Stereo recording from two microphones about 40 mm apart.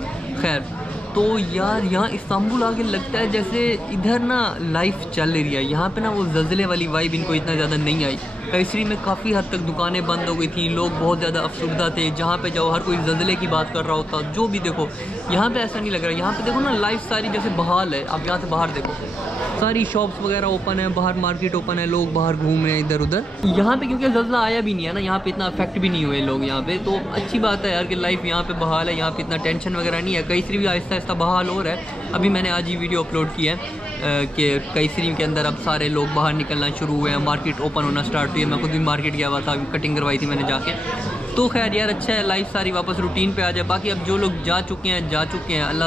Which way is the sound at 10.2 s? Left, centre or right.
Left.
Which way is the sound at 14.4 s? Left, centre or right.
Left.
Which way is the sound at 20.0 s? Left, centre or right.
Left.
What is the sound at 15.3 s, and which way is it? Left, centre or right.
A man's voice, left.